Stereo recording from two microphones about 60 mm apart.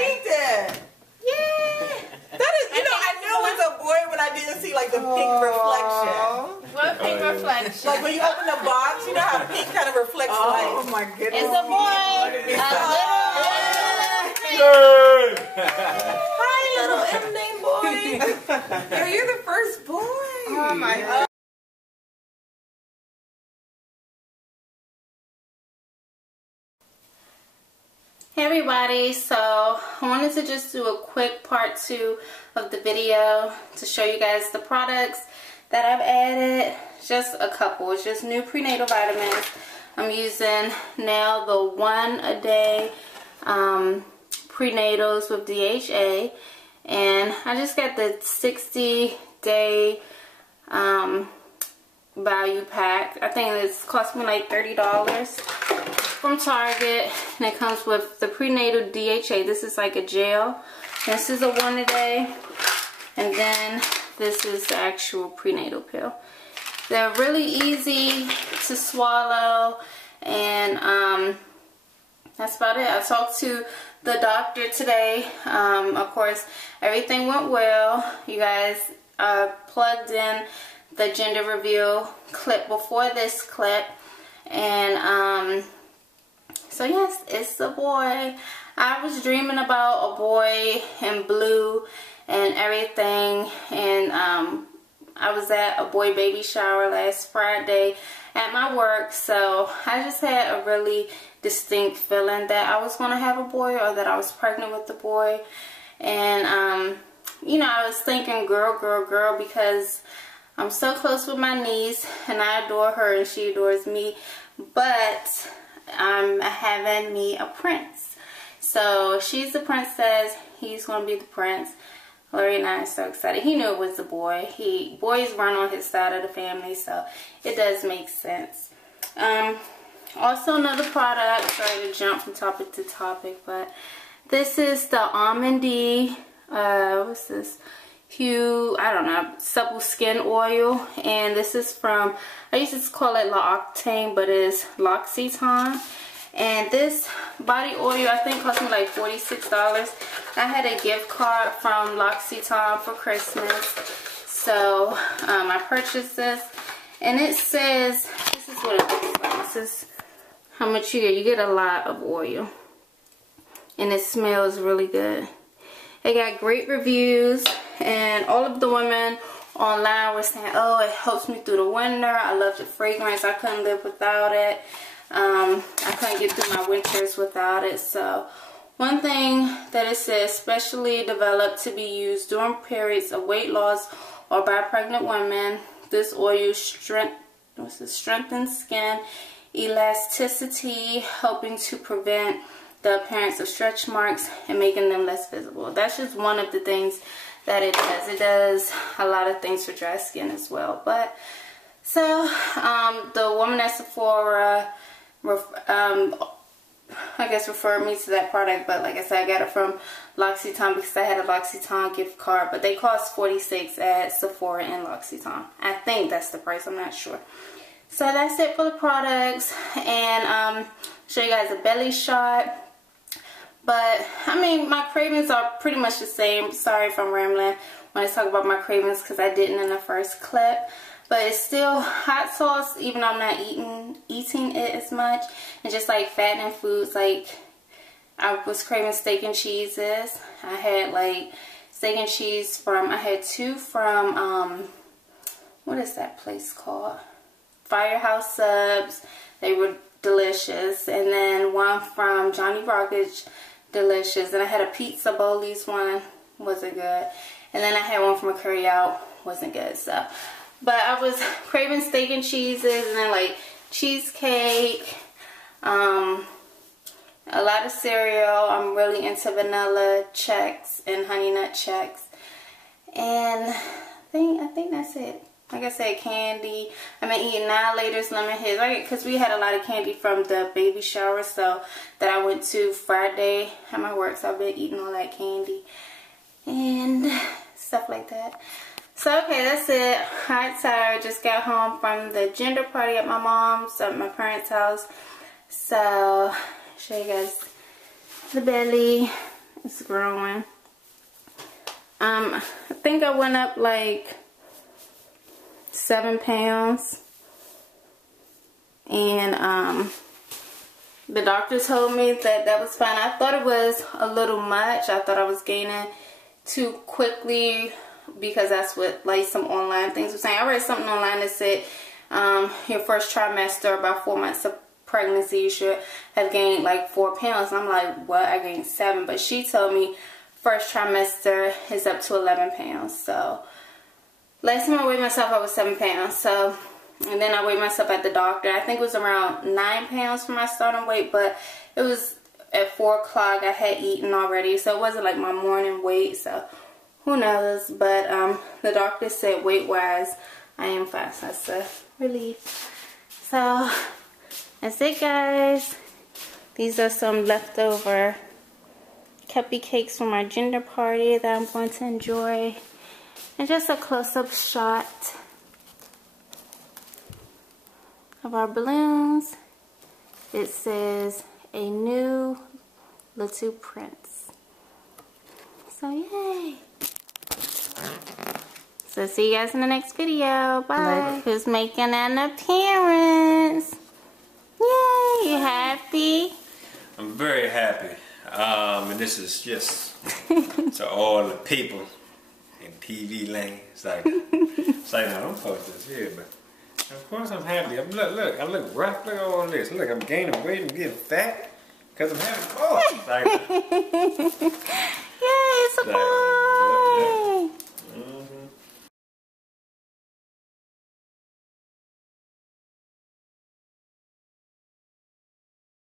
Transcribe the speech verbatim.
it. Yeah. That is, you know, I knew it was a boy when I didn't see like the Aww. pink reflection. What pink oh, reflection? Like when you open the box, you know how the pink kind of reflects oh, light. Oh my goodness. It's a boy. A little. Hi, little M-name boy. Yo, you're the first boy. Oh my God. Hey everybody, so I wanted to just do a quick part two of the video to show you guys the products that I've added. Just a couple. It's just new prenatal vitamins. I'm using now the one a day um, prenatals with D H A, and I just got the sixty day um, value pack. I think it's cost me like thirty dollars from Target, and it comes with the prenatal D H A. This is like a gel. This is a one a day, and then this is the actual prenatal pill. They're really easy to swallow, and um, that's about it. I talked to the doctor today. Um, of course, everything went well. You guys uh, plugged in the gender reveal clip before this clip, and um, so yes, it's a boy. I was dreaming about a boy in blue and everything, and um, I was at a boy baby shower last Friday at my work, so I just had a really distinct feeling that I was going to have a boy, or that I was pregnant with a boy. And um, you know, I was thinking girl, girl, girl, because I'm so close with my niece and I adore her and she adores me, but I'm having me a prince. So she's the princess, he's going to be the prince. Larry and I are so excited. He knew it was a boy. He boys run on his side of the family, so it does make sense. Um, also another product, sorry to jump from topic to topic, but this is the Almond-E, uh, what's this? Hue, I don't know, supple skin oil, and this is from, I used to call it L'Occitane, but it's L'Occitane. And this body oil, I think, cost me like forty-six dollars. I had a gift card from L'Occitane for Christmas, so um, I purchased this, and it says, this is what it looks like. This is how much you get. You get a lot of oil, and it smells really good. It got great reviews, and all of the women online were saying, oh, it helps me through the winter. I love the fragrance. I couldn't live without it. Um, I couldn't get through my winters without it. So one thing that it says, specially developed to be used during periods of weight loss or by pregnant women, this oil strength, what's it, strengthens skin elasticity, helping to prevent the appearance of stretch marks and making them less visible. That's just one of the things that it does. It does a lot of things for dry skin as well. But so um, the woman at Sephora, um, I guess referred me to that product, but like I said, I got it from L'Occitane because I had a L'Occitane gift card, but they cost forty-six dollars at Sephora and L'Occitane. I think that's the price, I'm not sure. So that's it for the products, and um, show you guys a belly shot. But I mean, my cravings are pretty much the same. Sorry if I'm rambling when I talk about my cravings, because I didn't in the first clip. But it's still hot sauce, even though I'm not eating eating it as much. And just like fattening foods, like I was craving steak and cheeses. I had like steak and cheese from, I had two from, um, what is that place called? Firehouse Subs. They were delicious. And then one from Johnny Rockets, delicious. And I had a Pizza Bowlies one, wasn't good. And then I had one from a Curry Out, wasn't good. So, but I was craving steak and cheeses, and then like cheesecake, um, a lot of cereal. I'm really into vanilla checks and honey nut checks, and I think I think that's it. Like I said, candy. I've been eating Annihilators, Lemon Heads, right? Because we had a lot of candy from the baby shower, so that I went to Friday at my work. So I've been eating all that candy and stuff like that. So okay, that's it. Hot tired. Just got home from the gender party at my mom's, at my parents' house. So show you guys the belly. It's growing. Um, I think I went up like seven pounds, and um the doctor told me that that was fine. I thought it was a little much. I thought I was gaining too quickly, because that's what like some online things were saying. I read something online that said um your first trimester, about four months of pregnancy, you should have gained like four pounds. And I'm like, what? I gained seven. But she told me first trimester is up to eleven pounds. So last time I weighed myself, I was seven pounds. So, and then I weighed myself at the doctor. I think it was around nine pounds for my starting weight, but it was at four o'clock. I had eaten already, so it wasn't like my morning weight. So, who knows? But um, the doctor said weight-wise, I am fine. So that's a relief. So, that's it, guys. These are some leftover cupcakes from our gender party that I'm going to enjoy. And just a close-up shot of our balloons. It says, a new little prince. So, yay! So, see you guys in the next video. Bye! Look who's making an appearance. Yay! You happy? I'm very happy. Um, and this is just to all the people in T V land. It's like, it's like, no, don't post this here, but of course I'm happy. I'm, look, look, I look rough. Look at all this. Look, I'm gaining weight and getting fat because I'm having oh, like, yay, it's a boy. Like,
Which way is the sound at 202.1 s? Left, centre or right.
Centre.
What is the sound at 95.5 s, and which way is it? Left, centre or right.
A woman's voice, left.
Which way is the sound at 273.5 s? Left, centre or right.
Centre.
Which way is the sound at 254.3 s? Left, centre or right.
Left.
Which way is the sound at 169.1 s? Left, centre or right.
Centre.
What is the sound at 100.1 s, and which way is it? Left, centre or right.
A woman's voice, left.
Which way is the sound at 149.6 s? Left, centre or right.
Centre.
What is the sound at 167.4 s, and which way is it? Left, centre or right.
Speech, centre.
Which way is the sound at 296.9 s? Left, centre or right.
Centre.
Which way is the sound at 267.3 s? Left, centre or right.
Centre.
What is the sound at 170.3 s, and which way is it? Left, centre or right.
Speech, left.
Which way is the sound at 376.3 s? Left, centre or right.
Centre.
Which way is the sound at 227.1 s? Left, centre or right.
Centre.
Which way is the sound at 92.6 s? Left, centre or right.
Centre.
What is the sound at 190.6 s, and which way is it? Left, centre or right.
Speech, left.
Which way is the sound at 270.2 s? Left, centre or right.
Left.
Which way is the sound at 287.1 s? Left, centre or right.
Centre.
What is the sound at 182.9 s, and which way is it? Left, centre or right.
Speech, centre.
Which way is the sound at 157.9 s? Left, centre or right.
Left.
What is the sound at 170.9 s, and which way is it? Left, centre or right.
Speech, left.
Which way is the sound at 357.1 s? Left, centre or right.
Centre.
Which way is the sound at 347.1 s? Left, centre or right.
Left.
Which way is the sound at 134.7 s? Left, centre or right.
Centre.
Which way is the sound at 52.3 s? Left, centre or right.
Left.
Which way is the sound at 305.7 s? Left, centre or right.
Left.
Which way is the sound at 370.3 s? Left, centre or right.
Centre.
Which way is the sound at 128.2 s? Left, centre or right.
Centre.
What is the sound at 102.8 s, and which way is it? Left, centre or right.
A woman's voice, left.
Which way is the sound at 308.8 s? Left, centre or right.
Left.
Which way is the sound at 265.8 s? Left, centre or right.
Centre.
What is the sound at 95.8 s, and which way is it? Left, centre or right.
A woman's voice, centre.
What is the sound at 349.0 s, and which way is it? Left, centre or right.
Speech, left.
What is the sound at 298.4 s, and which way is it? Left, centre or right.
A woman's voice, centre.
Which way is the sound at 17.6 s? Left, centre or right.
Centre.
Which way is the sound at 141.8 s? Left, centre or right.
Centre.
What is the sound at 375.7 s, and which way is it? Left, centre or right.
Speech, left.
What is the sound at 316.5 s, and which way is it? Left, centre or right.
Speech, left.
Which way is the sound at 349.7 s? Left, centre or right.
Left.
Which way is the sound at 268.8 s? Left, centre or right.
Left.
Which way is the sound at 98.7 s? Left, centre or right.
Left.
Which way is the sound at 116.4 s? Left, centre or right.
Centre.